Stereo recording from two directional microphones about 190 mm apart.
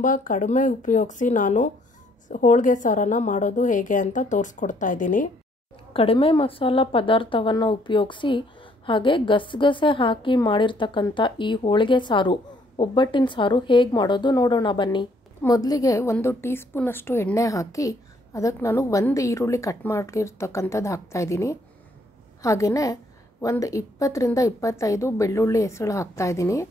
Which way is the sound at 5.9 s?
30° left (ahead or behind).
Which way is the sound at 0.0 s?
45° left (ahead or behind).